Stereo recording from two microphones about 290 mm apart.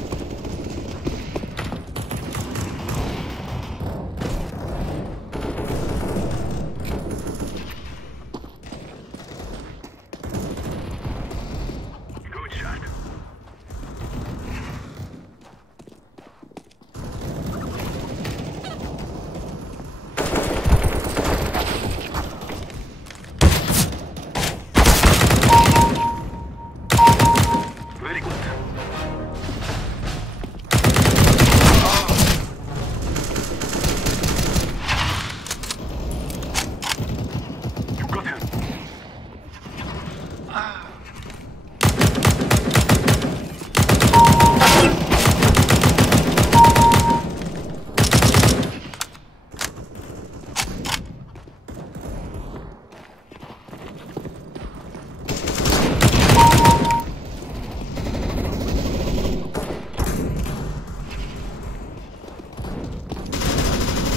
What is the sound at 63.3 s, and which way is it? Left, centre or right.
Gunshot, left.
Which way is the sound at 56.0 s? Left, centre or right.
Centre.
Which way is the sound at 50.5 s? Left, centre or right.
Centre.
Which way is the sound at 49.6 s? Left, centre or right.
Centre.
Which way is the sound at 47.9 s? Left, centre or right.
Centre.